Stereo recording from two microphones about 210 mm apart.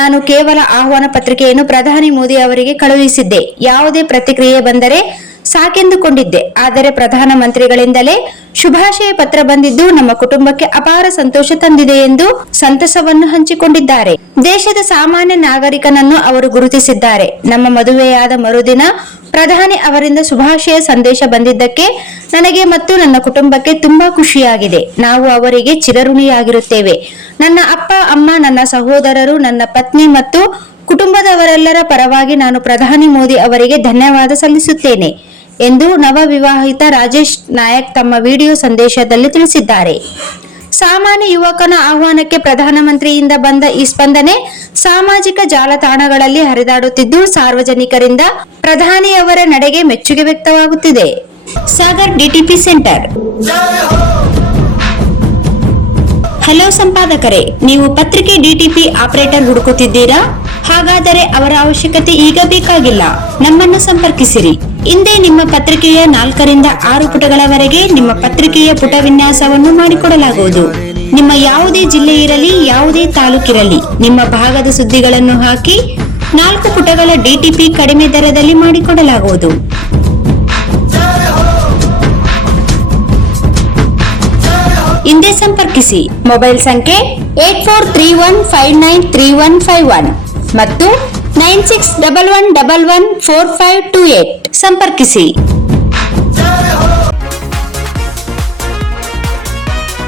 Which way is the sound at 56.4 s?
35° left (ahead or behind).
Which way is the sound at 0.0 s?
40° left (ahead or behind).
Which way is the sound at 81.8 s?
Centre (ahead or behind).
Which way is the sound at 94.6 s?
Centre (ahead or behind).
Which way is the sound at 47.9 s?
45° left (ahead or behind).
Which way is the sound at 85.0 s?
35° left (ahead or behind).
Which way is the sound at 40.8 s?
40° left (ahead or behind).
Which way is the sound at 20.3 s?
45° left (ahead or behind).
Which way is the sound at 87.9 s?
20° left (ahead or behind).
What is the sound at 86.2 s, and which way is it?
A woman's voice, 10° left (ahead or behind).